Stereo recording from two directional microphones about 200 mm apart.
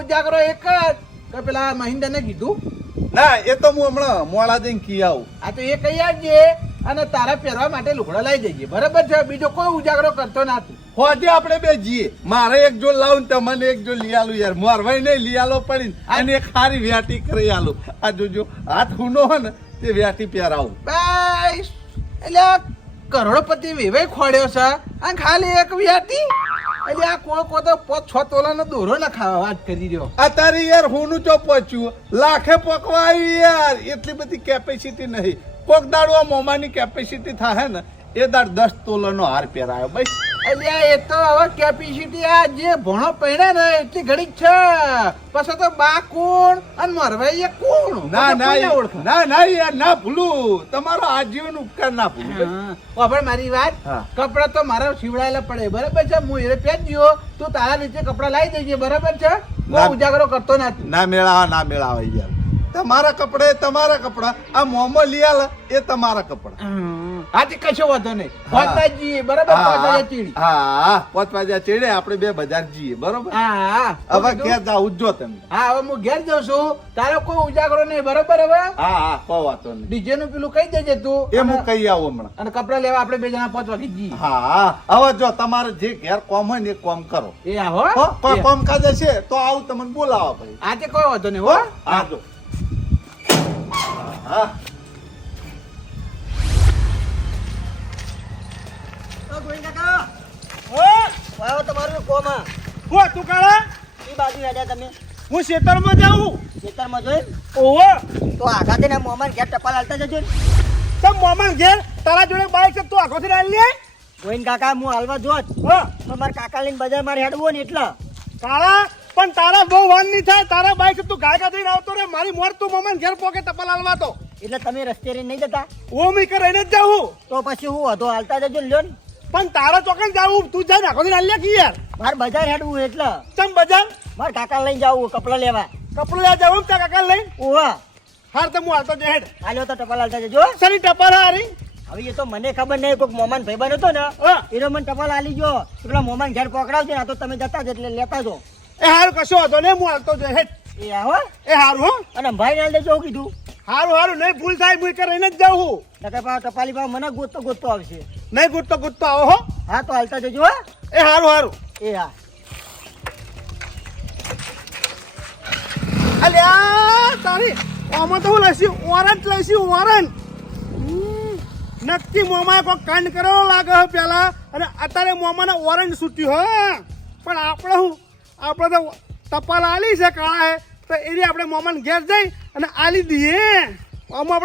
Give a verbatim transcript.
જાગરો એક કે પેલા મહિન્દરને કીધું ના એ તો હું હમણાં મોડા જઈને કી આવું. આ તો એ કહી આવજે અને તારા પહેરવા માટે લુગડો લઈ જઈએ બરાબર છે. બીજો કોઈ ઉજાગરો કરતો નથી. હોજે આપણે બે જઈએ. મારે એક જો લાવું તમને એક જો લઈ આલું યાર. મારવાઈ નહીં લઈ આલો પડી અને એક ખારી વ્યાટી કરી આલું. આ જોજો હાથ ખૂનો હોય ને તે વ્યાટી પહેરાવું બસ. એટલે કરોડપતિ વેવાઈ ખોડ્યો છે અને ખાલી એક વ્યાટી. એટલે આ કોઈ કોઈ તો પોત છ તોલાનો દોરો લખાવા વાત કરી રહ્યો. અત્યારે યાર હું ચો પહોંચ્યું લાખે પોકવા આવી યાર. એટલી બધી કેપેસિટી નહીં. કોક દાડો આ મોમાની કેપેસિટી થાય ને એ દાડ દસ તોલાનો હાર પહેરાયો ભાઈ. એટલે એ તો હવે કેપેસિટી આ જે ભણો પડે ને એટલી ઘડી છે. પછી તો બા કોણ અને મરવાઈ કોણ. ના ના ના ના યાર ના ભૂલું. તમારો આજીવન ઉપકાર ના ભૂલું. પણ મારી વાત કપડા તો મારા સીવડાયેલા પડે બરાબર છે. હું એ પહેરજો તું તારા રીતે કપડા લાવી દેજે બરાબર છે. કોઈ ઉજાગરો કરતો નથી. ના મેળાવા ના મેળાવા યાર. તમારા કપડે તમારા કપડા આ મોમો લીયા એ તમારા કપડા. આજે કશો વાંધો નહીં. પહોંચવા જઈએ બરાબર. પહોંચવા ચીડી હા પહોંચવા જા ચીડે આપણે બે બજાર જઈએ બરોબર. હા હવે ઘેર જાવ જો તમે. હા હવે હું ઘેર જાઉં છું. તારો કોઈ ઉજાગરો નહીં બરોબર. હવે હા હા કોઈ વાંધો નહીં. ડીજે નું પેલું કહી દેજે તું. એ હું કહી આવું હમણાં. અને કપડા લેવા આપણે બે જણા પહોંચવા જઈએ. હા હવે જો તમારે જે ઘેર કોમ હોય ને એ કોમ કરો. એ આવો કોઈ કોમ કાજ છે તો આવું તમને બોલાવો ભાઈ. આજે કોઈ વાંધો નહીં હો. હા જો હા ગોવિંદ કાકા હો વાયો તમારું કોમ હો તું કાળા ઈ બાજુ હેડ્યા તમે. હું ખેતરમાં જાઉં. ખેતરમાં જોઈ ઓહો તો આગા દે ને મોમાન ઘેર ટપાલ આલતા જજો. તમ મોમાન ઘેર તારા જોડે બાઈક છે તું આગોથી લાવી લે. ગોવિંદ કાકા હું હાલવા જોત હો તમાર કાકા લઈને બજાર મારે હેડવો ને એટલે કાળા. પણ તારા બહુ વાન નહીં થાય. તારા બાઈક તું ગાયકા થઈને આવતો રે. મારી મોર તું મોમાન ઘેર પોકે ટપાલ હાલવા તો. એટલે તમે રસ્તે રહી નહીં જતા. ઓ મી કરીને જ જાઉં. તો પછી હું હતો હાલતા જજો લ્યો ને. પણ તારા ચોકન જાવું તું જાય નાખો ને હાલ્યા કી યાર. મારે બજાર હેડવું એટલે. ચમ બજાર? મારે કાકા લઈને જાવું કપડા લેવા. કપડા લેવા જાવું તારા કાકા લઈને? ઓવા હાર તો હું હાલતો જ હેડ. હાલ્યો તો ટપાલ હાલતા જજો. સરી ટપાલ હારી હવે એ તો મને ખબર નહીં. કોઈક મોમાન ભાઈબંધ હતો ને એનો મને ટપાલ હાલી ગયો. પેલા મોમાન ઘેર પકડાવજો ને તો તમે જતા જ એટલે લેતા જો. એ હારું કશો હતો ને હું હાલતો જ હેડ. એ આવો એ હારું હો. અને ભાઈ ને દેજો કીધું. હારું હારું નહીં ભૂલ થાય હું કરીને જ જાઉં. ટપાલી ભાવ મને ગોતતો ગોતતો આવશે. નહીં ગોતતો ગોતતો આવો હો. હા તો હાલતા જજો. એ હારું હારું. એ હા અલ્યા તારી ઓમાં તો હું લઈશું ઓરંટ લઈશું ઓરંટ. નક્કી મોમાએ કોઈ કાંડ કરેલો લાગે પેલા અને અત્યારે મોમાને ઓરંટ છૂટ્યું હા. પણ આપણે હું આપણે તો ટપાલ આલી છે કાળા હે તો એની આપણે મોમાને ઘેર જઈ અને આલી દઈએ. આમાં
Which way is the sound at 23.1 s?
Centre (ahead or behind).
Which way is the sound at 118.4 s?
15° left (ahead or behind).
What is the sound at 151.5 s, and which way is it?
A man's voice, 20° left (ahead or behind).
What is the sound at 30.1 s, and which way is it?
A man's voice, 10° left (ahead or behind).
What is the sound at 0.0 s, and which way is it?
A man's voice, centre (ahead or behind).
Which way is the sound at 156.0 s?
Centre (ahead or behind).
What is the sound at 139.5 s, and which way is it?
A man's voice, 5° left (ahead or behind).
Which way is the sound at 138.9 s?
20° left (ahead or behind).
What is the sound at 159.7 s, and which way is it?
A man's voice, centre (ahead or behind).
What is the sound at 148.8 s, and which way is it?
A man's voice, 20° left (ahead or behind).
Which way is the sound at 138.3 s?
20° left (ahead or behind).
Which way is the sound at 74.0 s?
15° left (ahead or behind).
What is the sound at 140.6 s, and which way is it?
A man's voice, 20° left (ahead or behind).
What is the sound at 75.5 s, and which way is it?
A man's voice, centre (ahead or behind).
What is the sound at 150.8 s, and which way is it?
A man's voice, 5° left (ahead or behind).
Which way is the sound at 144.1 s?
20° left (ahead or behind).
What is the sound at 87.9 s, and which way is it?
A man's voice, 10° left (ahead or behind).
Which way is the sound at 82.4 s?
Centre (ahead or behind).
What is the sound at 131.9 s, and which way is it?
Speech, 5° left (ahead or behind).